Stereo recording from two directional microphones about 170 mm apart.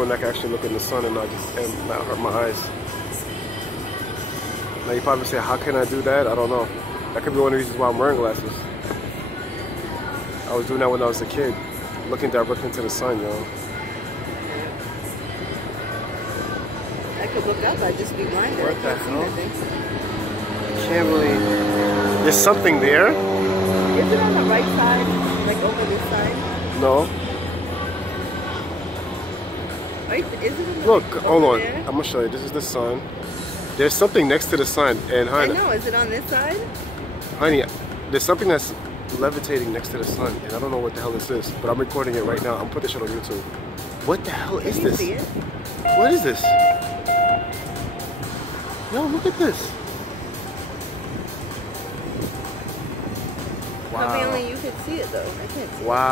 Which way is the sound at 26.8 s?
5° left (ahead or behind).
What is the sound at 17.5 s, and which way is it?
Speech, 50° right (ahead or behind).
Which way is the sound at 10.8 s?
5° left (ahead or behind).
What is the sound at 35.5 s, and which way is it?
Speech, 50° right (ahead or behind).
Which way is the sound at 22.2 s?
5° left (ahead or behind).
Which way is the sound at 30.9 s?
5° left (ahead or behind).